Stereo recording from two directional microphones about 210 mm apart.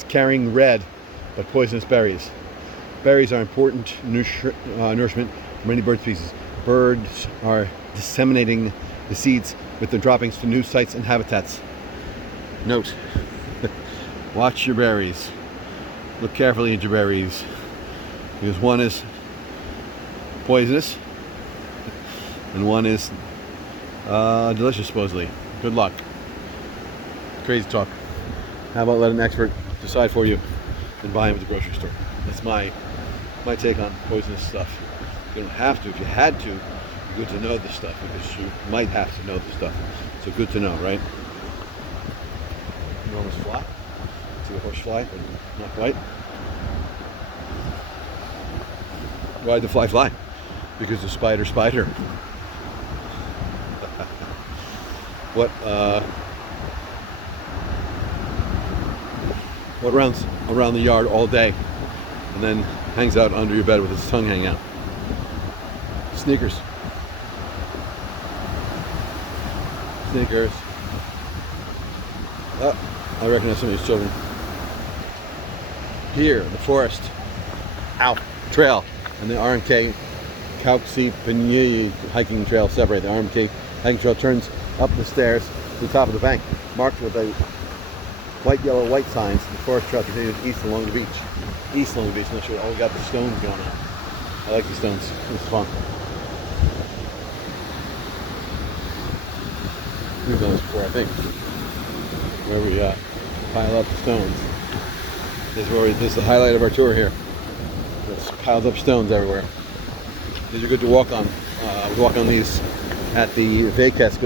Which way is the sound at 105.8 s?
30° right (ahead or behind).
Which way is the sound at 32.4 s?
35° right (ahead or behind).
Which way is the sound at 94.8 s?
40° right (ahead or behind).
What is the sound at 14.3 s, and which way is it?
Speech, 30° right (ahead or behind).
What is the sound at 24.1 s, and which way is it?
Speech, 35° right (ahead or behind).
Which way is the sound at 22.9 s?
35° right (ahead or behind).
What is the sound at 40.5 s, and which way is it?
Speech, 35° right (ahead or behind).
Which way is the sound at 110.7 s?
30° right (ahead or behind).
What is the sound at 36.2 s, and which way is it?
Speech, 35° right (ahead or behind).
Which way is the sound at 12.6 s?
25° right (ahead or behind).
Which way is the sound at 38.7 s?
35° right (ahead or behind).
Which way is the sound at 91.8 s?
30° right (ahead or behind).